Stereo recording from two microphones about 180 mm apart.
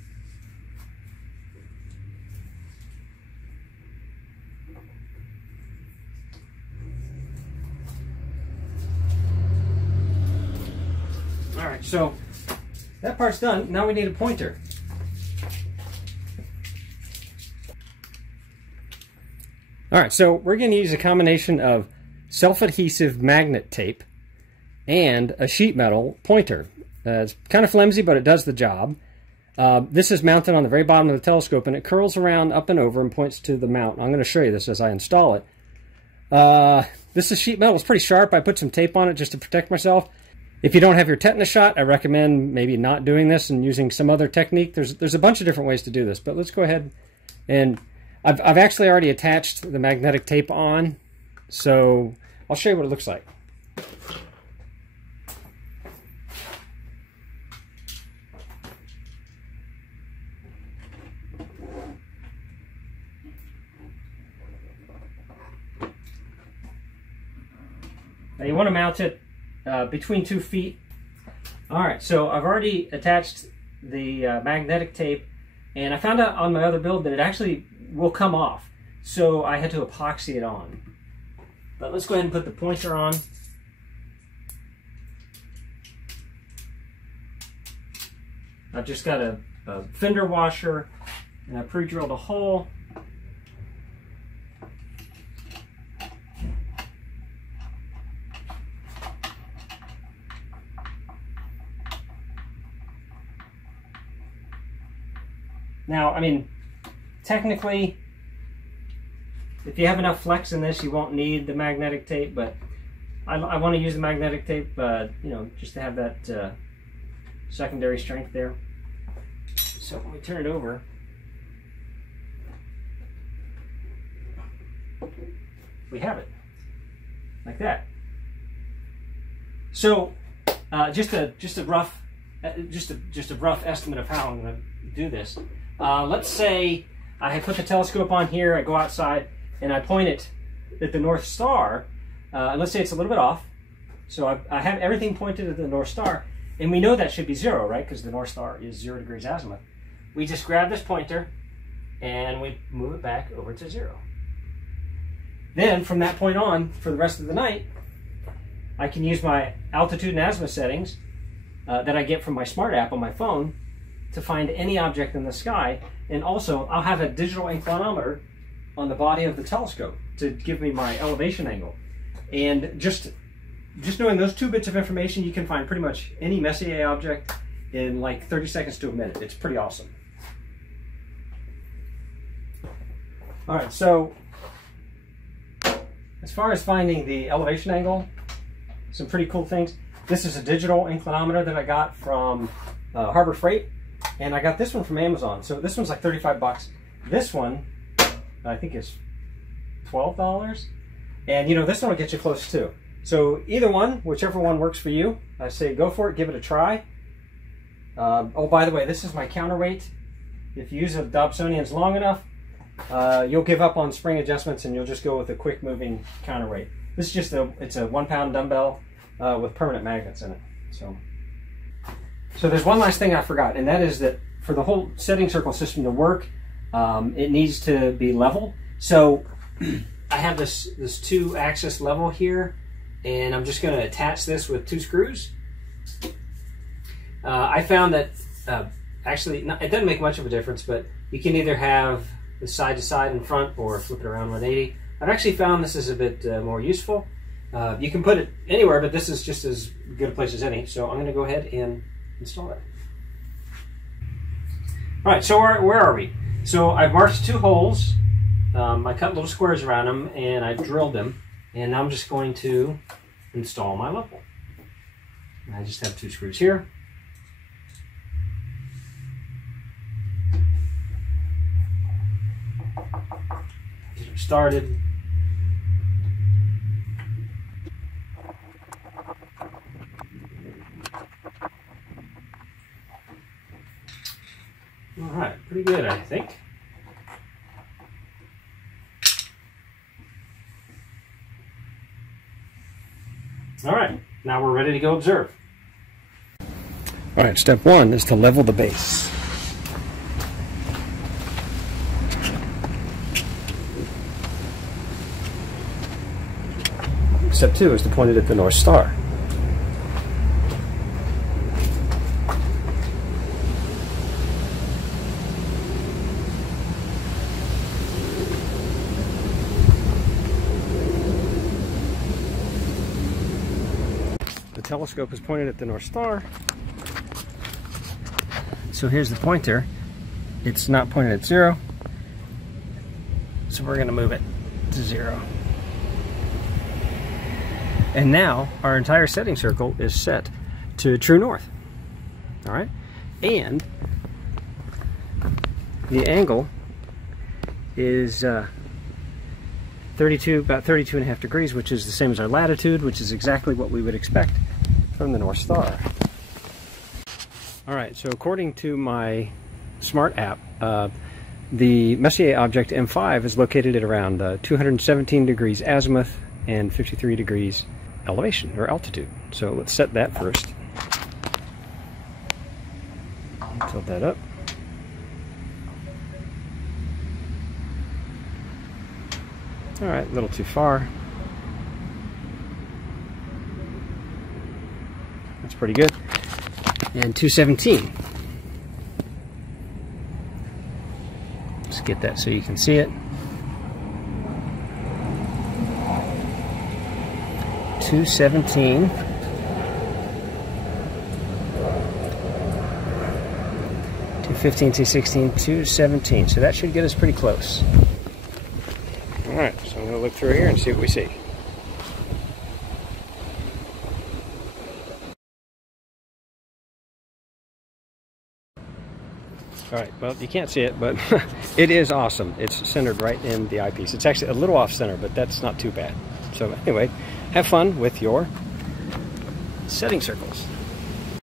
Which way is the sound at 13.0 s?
15° left (ahead or behind).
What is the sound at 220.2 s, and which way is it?
Speech, 5° right (ahead or behind).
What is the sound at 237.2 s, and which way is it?
Speech, centre (ahead or behind).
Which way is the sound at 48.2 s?
50° right (ahead or behind).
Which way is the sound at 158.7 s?
Centre (ahead or behind).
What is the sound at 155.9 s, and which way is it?
Speech, 10° left (ahead or behind).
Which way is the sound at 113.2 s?
5° left (ahead or behind).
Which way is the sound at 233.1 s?
Centre (ahead or behind).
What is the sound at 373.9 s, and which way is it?
Speech, centre (ahead or behind).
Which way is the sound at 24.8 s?
60° right (ahead or behind).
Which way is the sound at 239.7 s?
5° right (ahead or behind).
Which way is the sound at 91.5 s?
10° right (ahead or behind).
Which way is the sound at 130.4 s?
Centre (ahead or behind).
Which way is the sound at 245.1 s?
5° right (ahead or behind).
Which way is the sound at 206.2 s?
20° right (ahead or behind).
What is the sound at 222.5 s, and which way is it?
Speech, 5° left (ahead or behind).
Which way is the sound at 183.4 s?
20° right (ahead or behind).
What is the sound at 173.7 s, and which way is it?
Speech, 5° left (ahead or behind).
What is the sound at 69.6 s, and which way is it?
Speech, centre (ahead or behind).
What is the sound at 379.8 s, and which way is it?
Speech, centre (ahead or behind).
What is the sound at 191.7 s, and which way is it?
Speech, 20° right (ahead or behind).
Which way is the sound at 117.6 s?
Centre (ahead or behind).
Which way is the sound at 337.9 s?
20° left (ahead or behind).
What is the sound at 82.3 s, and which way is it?
Speech, 10° left (ahead or behind).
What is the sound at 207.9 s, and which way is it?
Speech, 20° right (ahead or behind).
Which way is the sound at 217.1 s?
5° right (ahead or behind).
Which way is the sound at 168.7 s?
15° left (ahead or behind).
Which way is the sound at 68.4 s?
Centre (ahead or behind).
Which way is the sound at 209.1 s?
5° right (ahead or behind).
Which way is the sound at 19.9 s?
70° right (ahead or behind).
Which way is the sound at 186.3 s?
10° right (ahead or behind).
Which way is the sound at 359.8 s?
5° left (ahead or behind).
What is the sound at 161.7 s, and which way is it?
Speech, centre (ahead or behind).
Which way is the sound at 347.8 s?
10° left (ahead or behind).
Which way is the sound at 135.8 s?
Centre (ahead or behind).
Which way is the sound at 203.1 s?
20° right (ahead or behind).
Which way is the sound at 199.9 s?
10° right (ahead or behind).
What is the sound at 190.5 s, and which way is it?
Speech, 10° right (ahead or behind).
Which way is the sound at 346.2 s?
15° left (ahead or behind).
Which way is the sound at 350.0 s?
15° left (ahead or behind).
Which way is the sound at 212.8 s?
15° right (ahead or behind).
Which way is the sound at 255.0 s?
Centre (ahead or behind).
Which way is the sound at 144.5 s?
Centre (ahead or behind).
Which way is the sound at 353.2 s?
15° left (ahead or behind).